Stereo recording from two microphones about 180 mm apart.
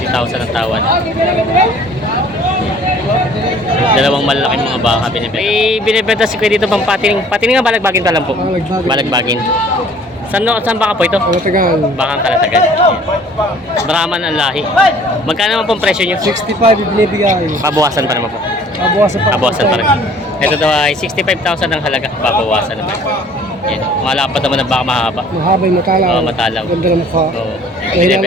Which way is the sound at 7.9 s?
20° right (ahead or behind).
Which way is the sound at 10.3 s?
10° right (ahead or behind).